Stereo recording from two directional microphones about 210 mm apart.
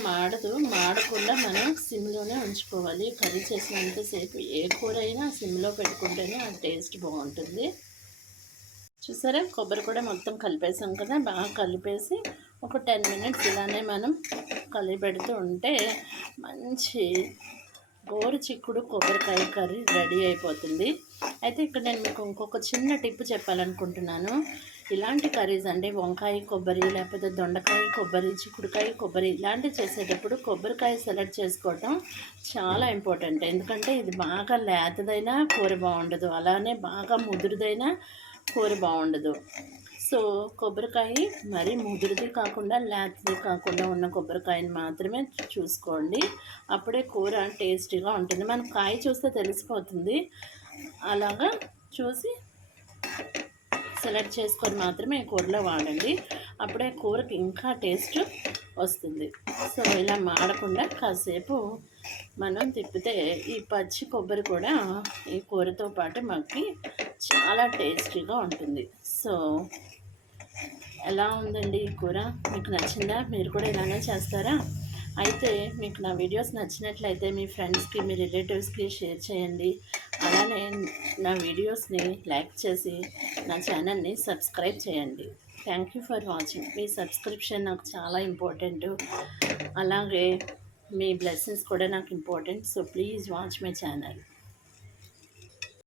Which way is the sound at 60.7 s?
30° right (ahead or behind).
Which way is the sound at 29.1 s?
30° right (ahead or behind).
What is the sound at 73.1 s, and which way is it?
Speech, 30° right (ahead or behind).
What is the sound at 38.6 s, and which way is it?
Dishes, 30° right (ahead or behind).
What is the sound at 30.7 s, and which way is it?
Dishes, 30° right (ahead or behind).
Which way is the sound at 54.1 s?
30° right (ahead or behind).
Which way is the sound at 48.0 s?
30° right (ahead or behind).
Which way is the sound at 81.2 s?
30° right (ahead or behind).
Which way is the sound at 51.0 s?
30° right (ahead or behind).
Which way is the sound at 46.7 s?
30° right (ahead or behind).